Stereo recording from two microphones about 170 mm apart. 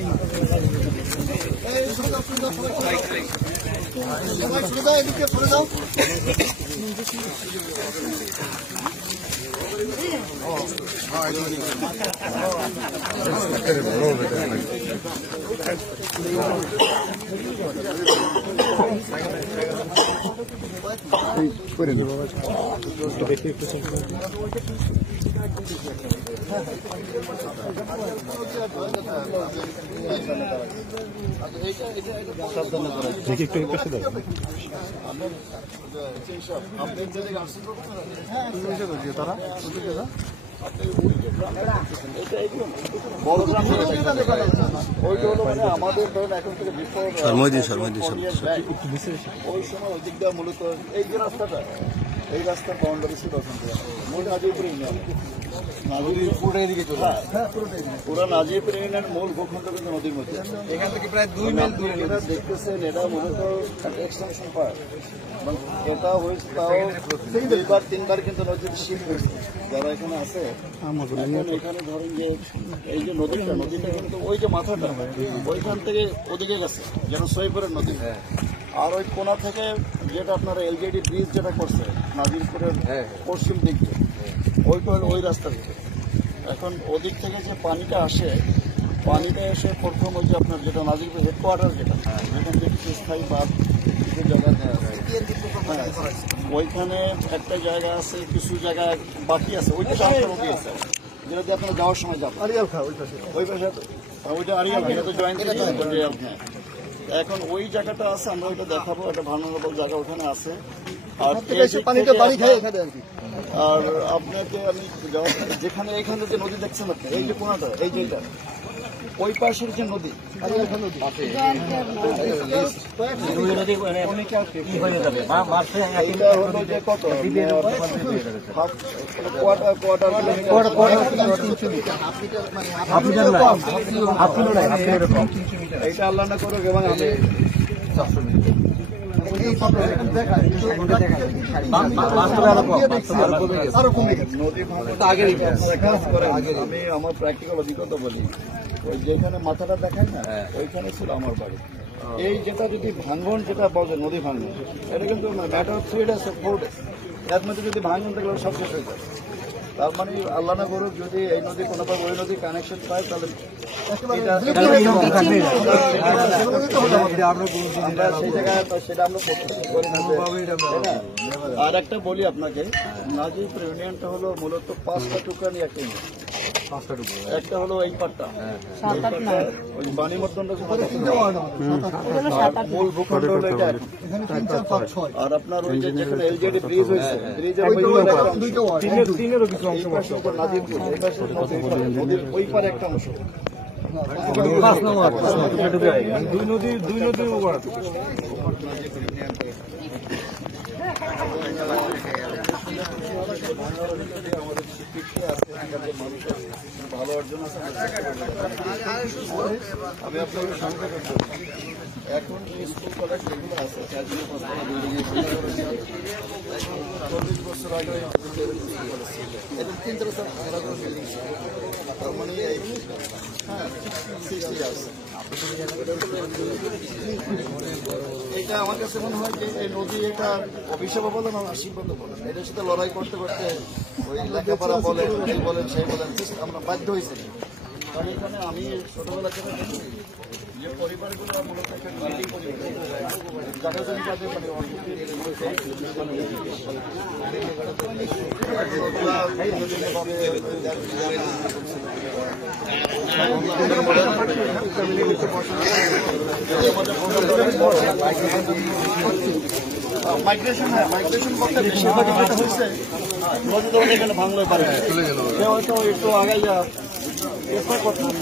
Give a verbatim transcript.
দেখি একটু পাশে দাও। তারা ওই সময় ওই দিকটা মূলত এই যে রাস্তাটা এই রাস্তার বাউন্ডারি ছিল মূল নাজিরপুর ইউনিয়ন পুরো নাজিরপুর ইউনিয়ন মূল ভূখণ্ড কিন্তু নদীর মধ্যে এখান থেকে প্রায় দুই মাইল দূরে দেখতেছেন। এটা মূলত এক্সটেনশন পার্ক এবং এটা হয়েছে তাও দুইবার তিনবার কিন্তু নদীর শিপ হয়েছে। যারা এখানে আছে এখানে ধরেন যে এই যে নদীটা নদীটা কিন্তু ওই যে মাথাটা ওইখান থেকে ওদিকে গেছে যেন সৈপুরের নদী। আর ওই কোনা থেকে যেটা আপনারা এলজেডি ব্রিজ যেটা করছে নাজিরপুরের পশ্চিম দিক দিয়ে ওইটা হলো ওই রাস্তা থেকে। এখন ওদিক থেকে যে পানিটা আসে পানিটা এসে প্রথম ওই যে আপনার যেটা নাজিরপুর হেডকোয়ার্টার যেটা যেখান থেকে স্থায়ী বাঁধ কিছু জায়গা ওইখানে একটা জায়গা আছে, কিছু জায়গায় বাকি আছে, ওইটা নদী আছে যেটা দিয়ে আপনারা যাওয়ার সময় যাবেন ওই পাশে ওইটা আরিয়াল এটা তো জয়েন্ট এখন ওই জায়গাটা আছে আমরা ওইটা দেখাবো। একটা ভালনারেবল জায়গা ওখানে আছে। আর আর আপনাকে আমি যেখানে এইখানে যে নদী দেখছেন আপনি এই যে কোনাটা এই যেটা ওই পাশের যে নদী কত এইটা আল্লাহ না করুক এবং আমি আমি আমার প্র্যাকটিক্যাল অভিজ্ঞতা বলি ওই যেখানে মাথাটা দেখায় না ওইখানে ছিল আমার বাড়ি। এই যেটা যদি ভাঙ্গন যেটা বলে নদী ভাঙ্গন এটা কিন্তু matter of three days four days এর মধ্যে যদি ভাঙ্গন থাকলে সব শেষ হয়ে যায়। তার মানে আল্লাহ না করুক যদি এই নদী কোনোভাবে ওই নদী কানেকশন পায় তাহলে আর একটা বলি আপনাকে নাজিরপুর ইউনিয়নটা হলো মূলত পাঁচটা টুকরা নিয়ে একটা ইউনিয়ন। একটা হলো এই পাটটা ওই বাণী মর্দণ্ড মূল ভূখণ্ড হলো এটা। আর আপনার ওই যেখানে এলজেডি ব্রিজ হয়েছে ব্রিজের নাজিরপুর এই পাশে নদীর ওই পারে একটা অংশ দুই নদী দুই নদীর উপর আমাদের শিক্ষিত আছে মানুষের ভালো অর্জন আছে। আমি আপনাকে সংখ্যা করতে এখন যে স্কুল কলেজ যেগুলো আছে চল্লিশ বছর আগে এরকম তিনটা বিল্ডিং ছিল তার মানে হ্যাঁ সিক্সটি ইয়ার্স। এটা আমার কাছে মনে হয় যে এই নদী এটা অভিশাপ বলেন আর আশীর্বাদ বলেন এটার সাথে লড়াই করতে করতে ওই লেখাপড়া বলেন এই বলেন সেই বলেন আমরা বাধ্য হয়েছি। কারণ এখানে আমি ছোটবেলা থেকে দেখি যে পরিবারগুলো মূলত একটা বিল্ডিং জায়গা জমি কাজে মানে মাইগ্রেশন হ্যাঁ মাইগ্রেশন করতে বেশিরভাগ যেটা হয়েছে নদী ধরনের এখানে ভাঙলে পারে কেউ হয়তো একটু আগাই যা চেষ্টা করতে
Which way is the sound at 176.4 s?
50° right (ahead or behind).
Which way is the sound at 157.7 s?
10° right (ahead or behind).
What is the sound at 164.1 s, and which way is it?
Speech, 25° right (ahead or behind).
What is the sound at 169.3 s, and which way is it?
Speech, 20° right (ahead or behind).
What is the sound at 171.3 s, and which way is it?
Speech, 35° right (ahead or behind).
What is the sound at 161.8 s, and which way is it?
Speech, 45° right (ahead or behind).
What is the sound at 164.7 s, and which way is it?
Speech, 15° right (ahead or behind).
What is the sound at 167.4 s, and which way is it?
Speech, 45° right (ahead or behind).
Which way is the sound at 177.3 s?
30° right (ahead or behind).